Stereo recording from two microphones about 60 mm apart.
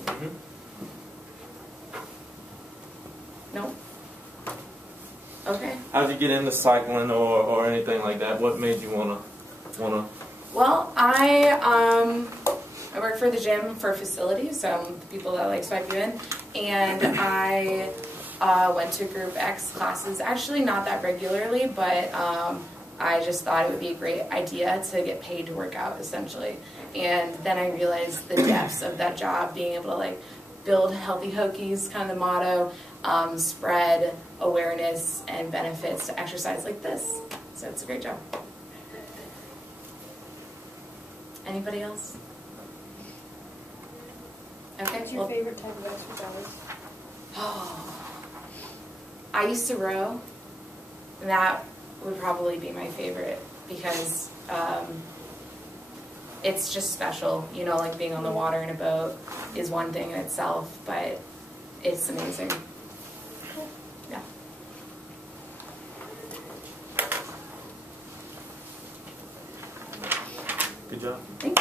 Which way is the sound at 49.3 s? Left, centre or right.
Centre.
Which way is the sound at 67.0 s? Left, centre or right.
Right.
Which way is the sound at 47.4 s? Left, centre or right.
Centre.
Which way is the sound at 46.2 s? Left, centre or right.
Right.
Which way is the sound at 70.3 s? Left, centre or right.
Right.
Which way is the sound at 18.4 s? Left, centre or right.
Centre.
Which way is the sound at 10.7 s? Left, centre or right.
Centre.